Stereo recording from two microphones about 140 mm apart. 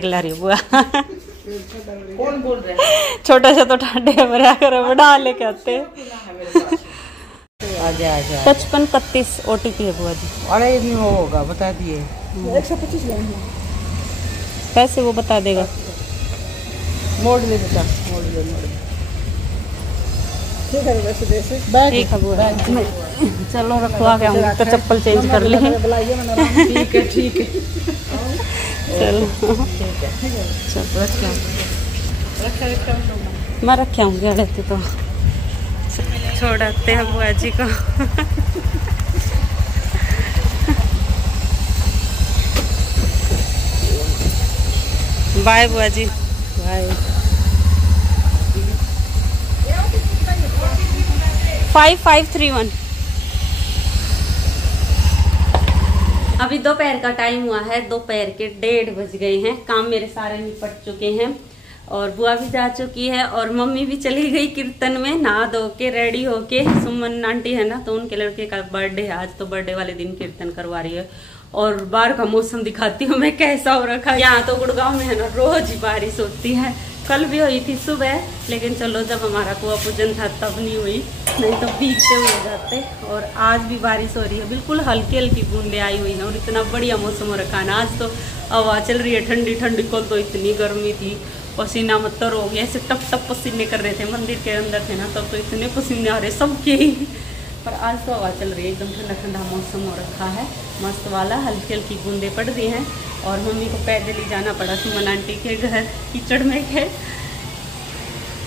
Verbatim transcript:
रही बुआ कौन बोल रहे हैं? छोटा सा तो ठाडे हमारे कर बड़ा लेके आते पचपन इकतीस ओटीपी है बुआ जी। अरे नहीं होगा बता दिए एक सौ पच्चीस पैसे वो बता देगा। मोड़ दे बेटा मोड़ दे मोड़ ठीक है वैसे वैसे ठीक है बुआ चलो रखवा के हम तो चप्पल चेंज कर ले ठीक है ठीक है चलो ठीक है चलो रख रखा मैं रखे होंगे अड़े तो छोड़ाते हैं बुआ जी को बाय बुआ जी bye. Five five three one. अभी दोपहर का टाइम हुआ है, दोपहर के डेढ़ बज गए हैं। काम मेरे सारे निपट चुके हैं और बुआ भी जा चुकी है और मम्मी भी चली गई कीर्तन में नहा धो के रेडी होके। सुमन आंटी है ना तो उनके लड़के का बर्थडे है आज, तो बर्थडे वाले दिन कीर्तन करवा रही है। और बाहर का मौसम दिखाती हूँ मैं कैसा हो रखा है। यहाँ तो गुड़गांव में है ना रोज ही बारिश होती है, कल भी हुई थी सुबह, लेकिन चलो जब हमारा कुआ पूजन था तब नहीं हुई, नहीं तो भीगते हुए जाते। और आज भी बारिश हो रही है, बिल्कुल हल्की हल्की बूंदे आई हुई है और इतना बढ़िया मौसम हो रखा है ना। आज तो हवा चल रही है ठंडी ठंडी, कल तो इतनी गर्मी थी, पसीना मत्तर हो गया, ऐसे टप टप पसीने कर रहे थे। मंदिर के अंदर थे ना तब तो इतने पसीने आ रहे सबके ही, पर आज तो हवा चल रही है, एकदम ठंडा ठंडा मौसम हो रखा है मस्त वाला, हल्की हल्की बूंदे पड़ रही हैं। और मम्मी को पैदल ही जाना पड़ा सुमन आंटी के घर कीचड़ में के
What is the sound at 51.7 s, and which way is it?
Speech, 10° left (ahead or behind).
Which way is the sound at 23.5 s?
5° right (ahead or behind).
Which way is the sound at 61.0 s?
5° left (ahead or behind).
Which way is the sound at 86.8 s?
Centre (ahead or behind).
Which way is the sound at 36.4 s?
10° left (ahead or behind).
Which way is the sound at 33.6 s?
35° left (ahead or behind).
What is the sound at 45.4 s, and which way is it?
A woman's voice, 5° left (ahead or behind).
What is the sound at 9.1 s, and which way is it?
Speech, 20° right (ahead or behind).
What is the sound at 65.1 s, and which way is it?
Speech, centre (ahead or behind).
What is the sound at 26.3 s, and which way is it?
Speech, centre (ahead or behind).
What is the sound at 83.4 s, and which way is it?
A woman's voice, 15° right (ahead or behind).